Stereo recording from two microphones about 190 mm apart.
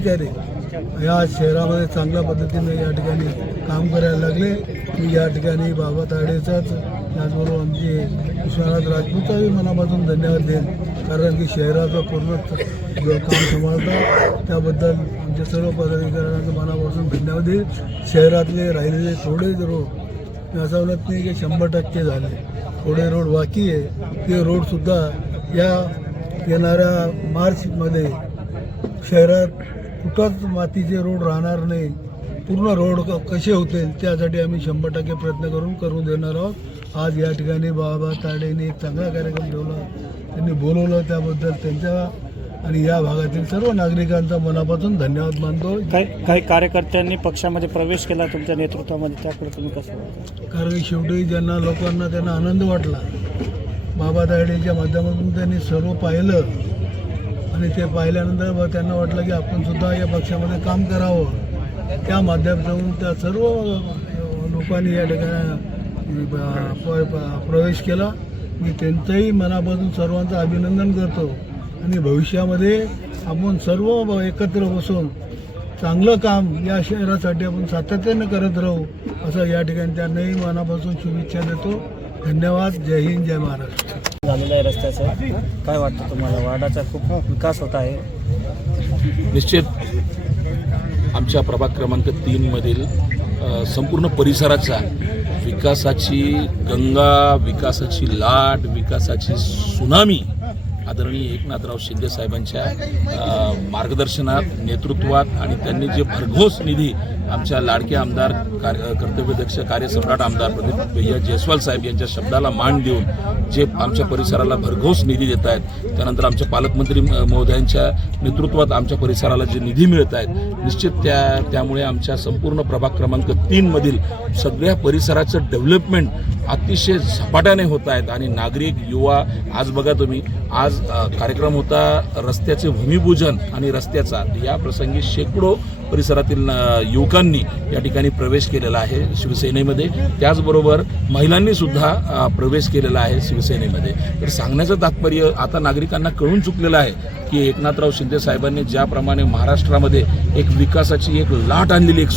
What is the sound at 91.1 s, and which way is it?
Speech, 10° right (ahead or behind).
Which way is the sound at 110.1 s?
5° left (ahead or behind).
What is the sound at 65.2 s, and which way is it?
Vehicle, 10° left (ahead or behind).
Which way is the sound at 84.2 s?
35° right (ahead or behind).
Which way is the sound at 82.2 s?
5° left (ahead or behind).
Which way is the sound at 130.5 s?
5° left (ahead or behind).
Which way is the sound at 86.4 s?
20° right (ahead or behind).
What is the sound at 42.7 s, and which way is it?
A man's voice, 5° left (ahead or behind).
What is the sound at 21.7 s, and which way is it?
A man's voice, 15° left (ahead or behind).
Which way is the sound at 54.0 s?
Centre (ahead or behind).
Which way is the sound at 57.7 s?
5° left (ahead or behind).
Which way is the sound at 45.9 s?
35° right (ahead or behind).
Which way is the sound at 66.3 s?
10° left (ahead or behind).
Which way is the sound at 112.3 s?
5° left (ahead or behind).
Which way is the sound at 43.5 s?
Centre (ahead or behind).